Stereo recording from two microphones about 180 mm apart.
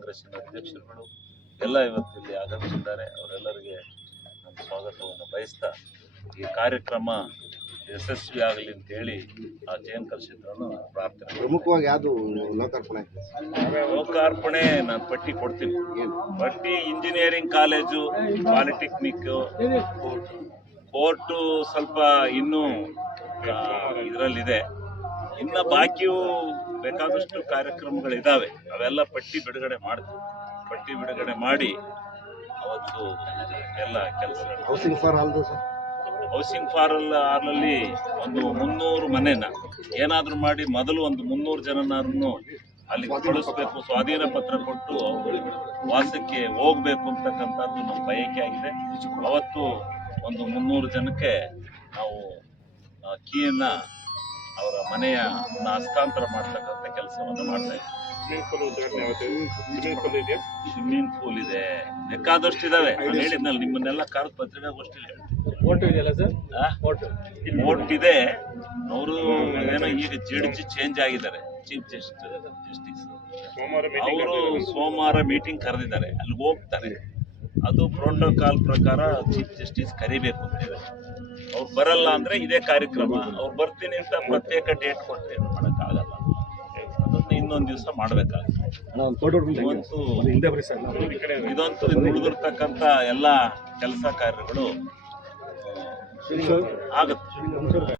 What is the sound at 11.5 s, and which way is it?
Speech, 60° right (ahead or behind).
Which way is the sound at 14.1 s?
5° right (ahead or behind).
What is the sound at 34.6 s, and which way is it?
Speech, 65° right (ahead or behind).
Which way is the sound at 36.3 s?
Centre (ahead or behind).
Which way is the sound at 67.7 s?
Centre (ahead or behind).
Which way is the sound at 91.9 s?
Centre (ahead or behind).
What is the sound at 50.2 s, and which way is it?
Speech, centre (ahead or behind).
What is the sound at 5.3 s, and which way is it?
A man's voice, 5° right (ahead or behind).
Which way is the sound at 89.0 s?
55° right (ahead or behind).